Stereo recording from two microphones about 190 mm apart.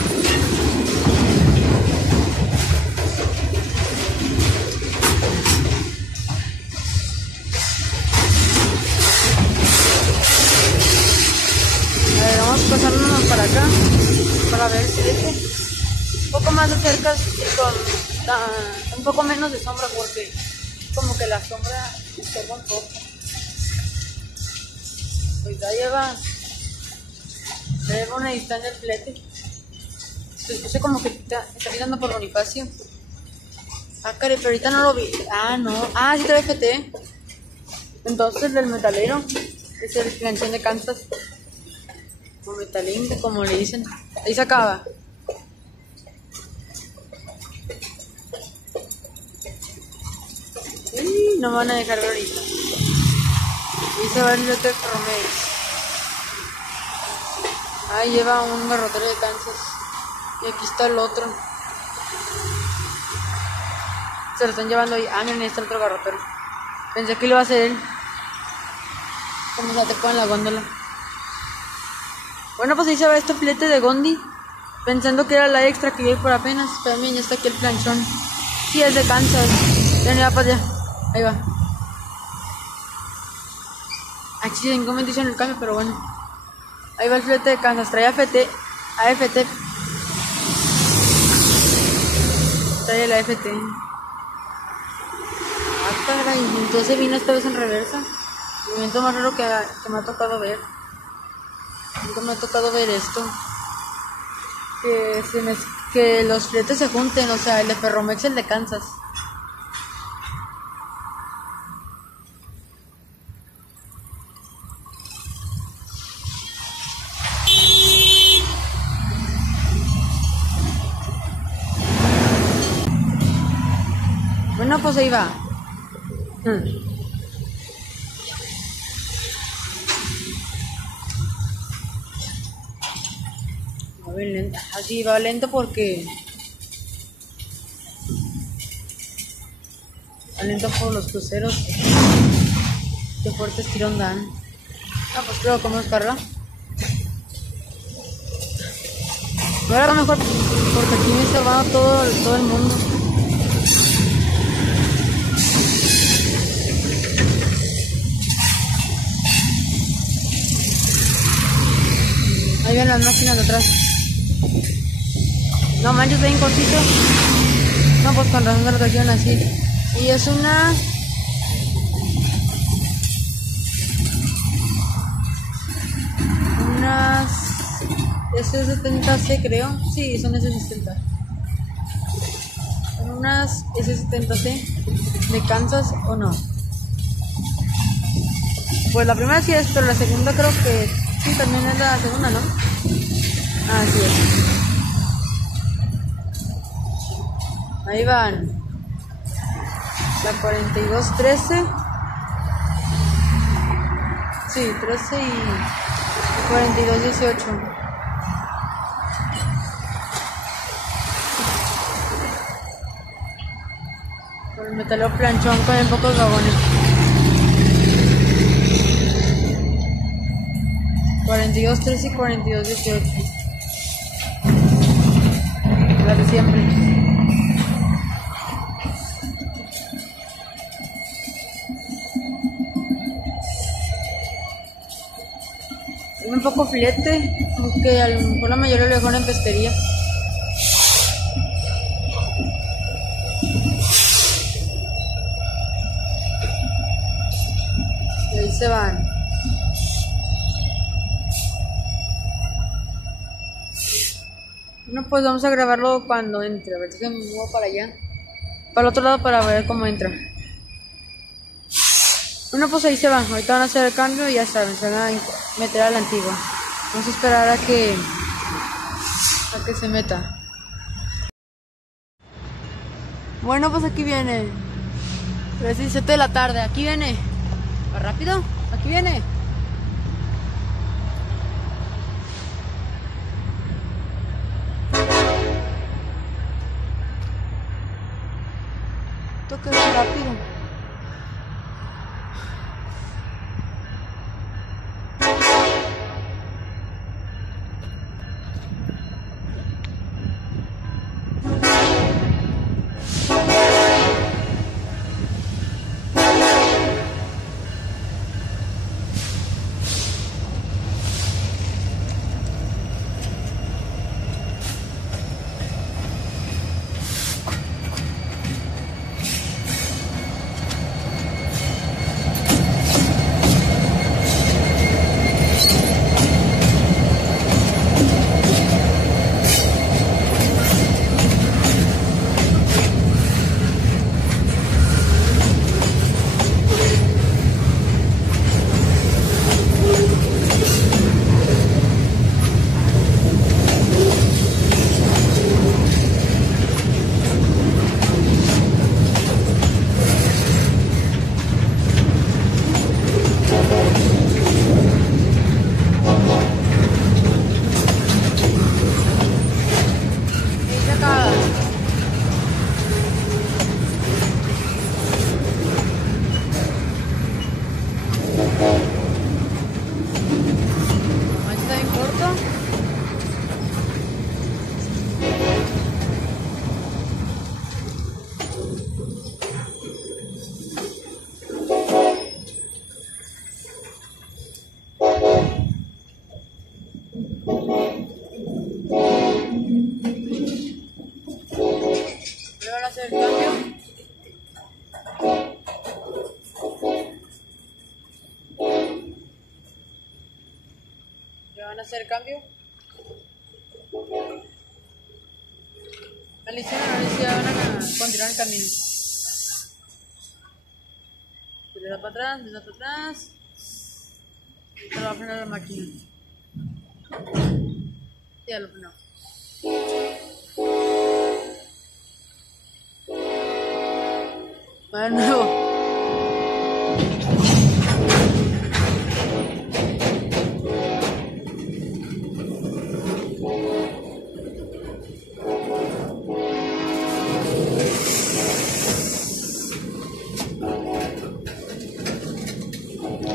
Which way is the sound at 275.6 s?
5° left (ahead or behind).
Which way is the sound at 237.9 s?
20° left (ahead or behind).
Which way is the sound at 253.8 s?
10° left (ahead or behind).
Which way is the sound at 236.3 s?
10° right (ahead or behind).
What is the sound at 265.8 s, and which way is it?
Speech, 5° left (ahead or behind).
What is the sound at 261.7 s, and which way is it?
Spray, 15° right (ahead or behind).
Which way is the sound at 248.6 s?
10° left (ahead or behind).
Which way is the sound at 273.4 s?
15° left (ahead or behind).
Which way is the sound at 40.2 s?
Centre (ahead or behind).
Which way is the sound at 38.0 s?
10° right (ahead or behind).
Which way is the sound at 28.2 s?
5° right (ahead or behind).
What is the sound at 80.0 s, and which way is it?
Speech, 10° left (ahead or behind).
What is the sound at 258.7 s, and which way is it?
Speech, 5° left (ahead or behind).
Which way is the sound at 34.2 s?
15° left (ahead or behind).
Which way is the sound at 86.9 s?
15° left (ahead or behind).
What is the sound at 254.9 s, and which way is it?
Speech, centre (ahead or behind).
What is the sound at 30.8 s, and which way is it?
Speech, centre (ahead or behind).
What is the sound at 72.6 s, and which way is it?
Speech, 5° left (ahead or behind).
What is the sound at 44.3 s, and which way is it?
Speech, 10° left (ahead or behind).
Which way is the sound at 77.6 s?
20° left (ahead or behind).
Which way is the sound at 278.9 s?
15° left (ahead or behind).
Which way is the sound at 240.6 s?
30° right (ahead or behind).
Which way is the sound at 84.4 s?
5° left (ahead or behind).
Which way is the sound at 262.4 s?
5° left (ahead or behind).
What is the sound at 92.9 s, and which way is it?
Speech, 5° left (ahead or behind).